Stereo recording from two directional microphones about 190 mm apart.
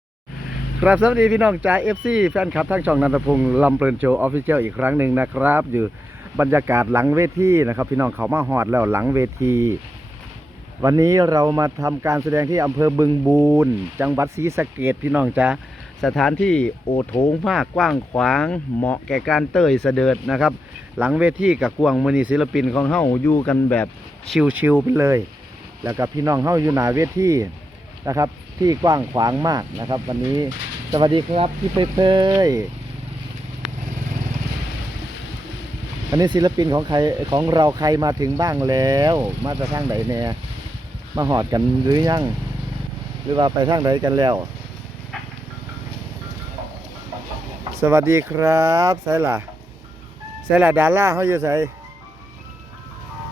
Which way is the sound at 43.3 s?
25° right (ahead or behind).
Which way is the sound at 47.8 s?
15° right (ahead or behind).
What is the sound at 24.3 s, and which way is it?
Speech, 5° right (ahead or behind).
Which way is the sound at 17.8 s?
5° left (ahead or behind).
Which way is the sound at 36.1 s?
20° right (ahead or behind).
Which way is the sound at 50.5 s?
10° right (ahead or behind).